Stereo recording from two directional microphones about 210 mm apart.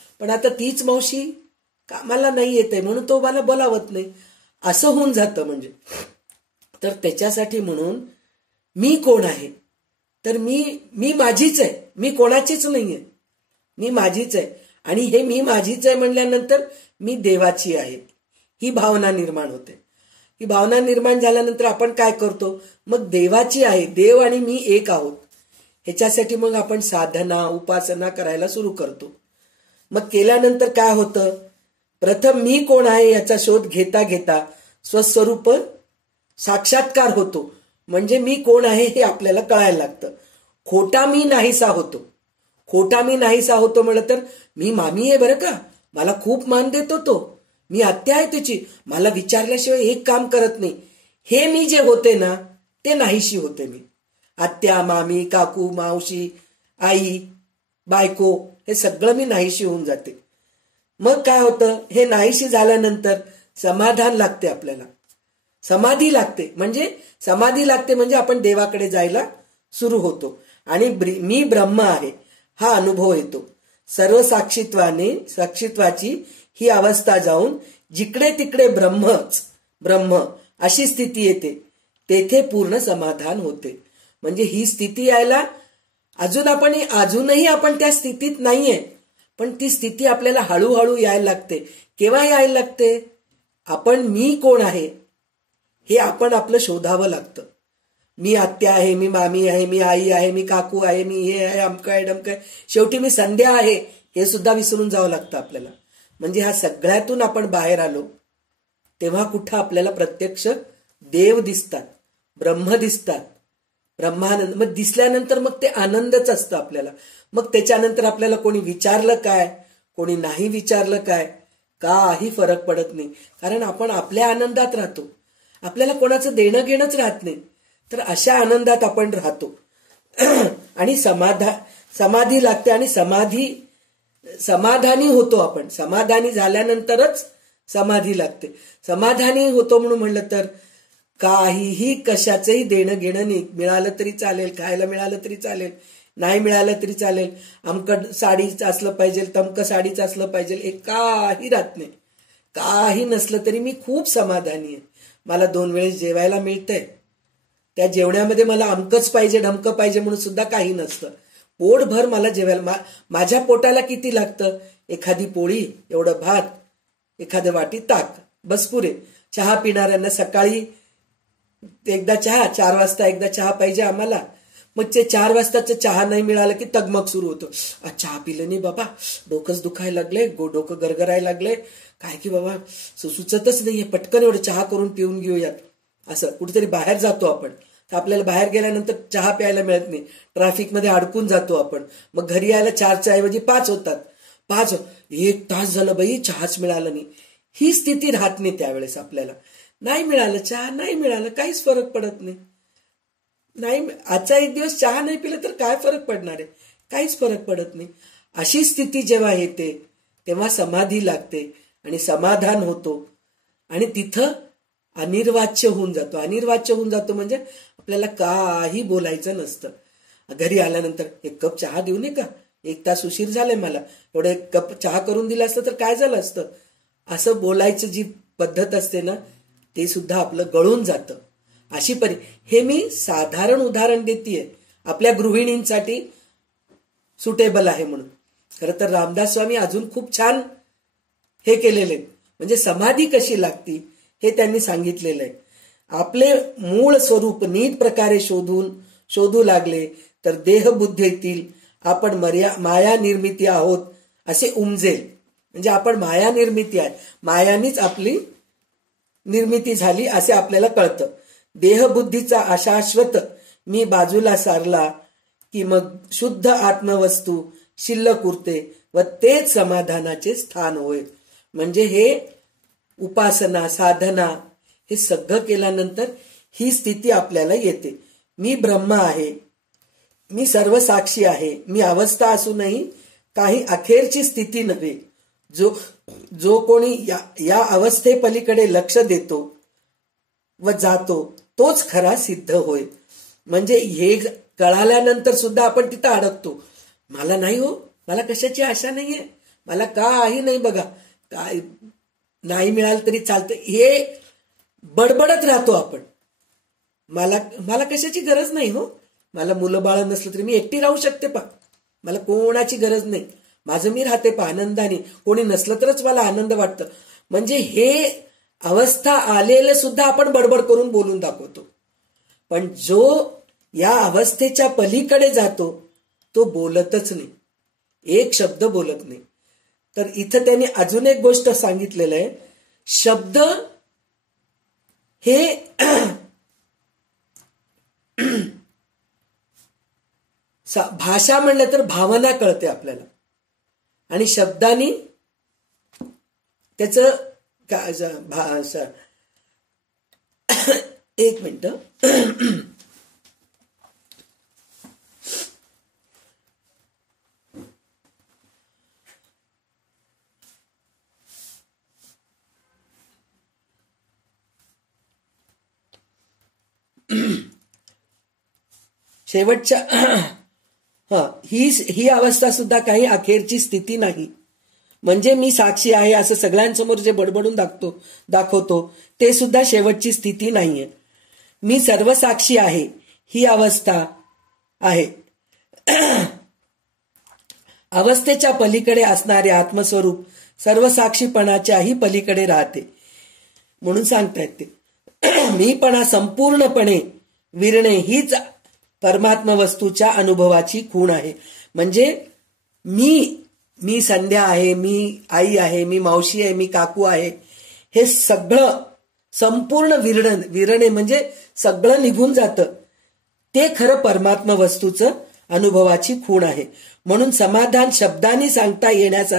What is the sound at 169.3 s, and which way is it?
Speech, 45° right (ahead or behind).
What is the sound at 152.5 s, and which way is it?
Speech, 40° right (ahead or behind).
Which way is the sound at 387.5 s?
40° right (ahead or behind).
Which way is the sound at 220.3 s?
45° right (ahead or behind).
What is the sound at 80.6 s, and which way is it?
Speech, 45° right (ahead or behind).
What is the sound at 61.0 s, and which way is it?
Speech, 45° right (ahead or behind).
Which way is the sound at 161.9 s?
45° right (ahead or behind).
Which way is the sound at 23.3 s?
45° right (ahead or behind).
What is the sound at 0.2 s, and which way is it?
A woman's voice, 45° right (ahead or behind).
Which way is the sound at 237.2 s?
40° right (ahead or behind).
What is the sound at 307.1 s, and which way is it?
Speech, 40° right (ahead or behind).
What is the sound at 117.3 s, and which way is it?
Speech, 45° right (ahead or behind).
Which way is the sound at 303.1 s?
40° right (ahead or behind).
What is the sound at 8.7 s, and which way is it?
Speech, 45° right (ahead or behind).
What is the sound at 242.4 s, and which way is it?
Speech, 40° right (ahead or behind).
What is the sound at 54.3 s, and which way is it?
Speech, 45° right (ahead or behind).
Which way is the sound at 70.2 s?
45° right (ahead or behind).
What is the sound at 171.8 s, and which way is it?
Speech, 45° right (ahead or behind).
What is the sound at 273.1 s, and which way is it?
Speech, 45° right (ahead or behind).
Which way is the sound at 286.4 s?
45° right (ahead or behind).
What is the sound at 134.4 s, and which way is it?
Speech, 40° right (ahead or behind).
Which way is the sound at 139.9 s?
45° right (ahead or behind).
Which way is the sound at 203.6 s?
45° right (ahead or behind).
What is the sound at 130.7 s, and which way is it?
Speech, 45° right (ahead or behind).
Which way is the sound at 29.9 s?
45° right (ahead or behind).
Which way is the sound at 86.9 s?
45° right (ahead or behind).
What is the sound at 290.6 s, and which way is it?
Speech, 45° right (ahead or behind).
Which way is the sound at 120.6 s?
45° right (ahead or behind).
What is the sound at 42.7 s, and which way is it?
Speech, 45° right (ahead or behind).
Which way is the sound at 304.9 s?
45° right (ahead or behind).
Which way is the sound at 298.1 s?
45° right (ahead or behind).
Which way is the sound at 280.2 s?
45° right (ahead or behind).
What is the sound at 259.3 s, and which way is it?
Speech, 45° right (ahead or behind).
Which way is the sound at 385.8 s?
30° right (ahead or behind).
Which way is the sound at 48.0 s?
45° right (ahead or behind).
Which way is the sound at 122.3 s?
40° right (ahead or behind).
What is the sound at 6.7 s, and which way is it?
Speech, 45° right (ahead or behind).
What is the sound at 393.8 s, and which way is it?
Speech, 40° right (ahead or behind).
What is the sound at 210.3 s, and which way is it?
Speech, 45° right (ahead or behind).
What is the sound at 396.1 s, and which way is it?
Speech, 40° right (ahead or behind).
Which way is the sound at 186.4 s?
45° right (ahead or behind).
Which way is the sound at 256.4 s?
45° right (ahead or behind).